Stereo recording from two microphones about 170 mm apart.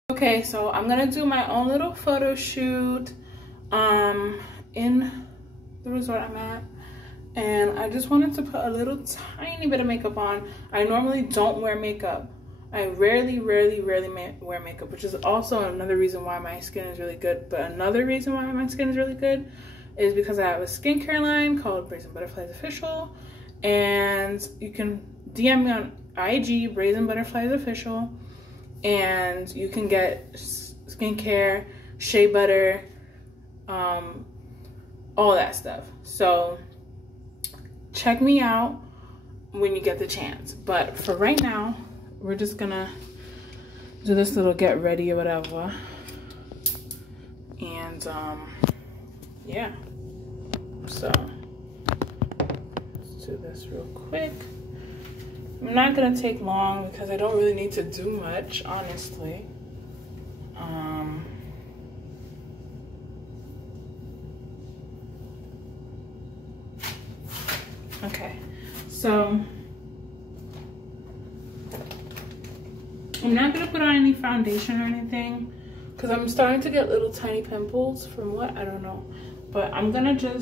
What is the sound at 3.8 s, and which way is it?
Speech, 15° right (ahead or behind).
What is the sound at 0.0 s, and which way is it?
A woman's voice, 15° right (ahead or behind).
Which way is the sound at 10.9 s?
20° right (ahead or behind).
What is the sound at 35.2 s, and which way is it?
A woman's voice, 15° right (ahead or behind).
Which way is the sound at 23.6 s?
10° right (ahead or behind).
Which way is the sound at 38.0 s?
10° right (ahead or behind).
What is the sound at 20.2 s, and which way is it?
A woman's voice, 10° right (ahead or behind).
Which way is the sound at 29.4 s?
15° right (ahead or behind).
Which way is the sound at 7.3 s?
10° right (ahead or behind).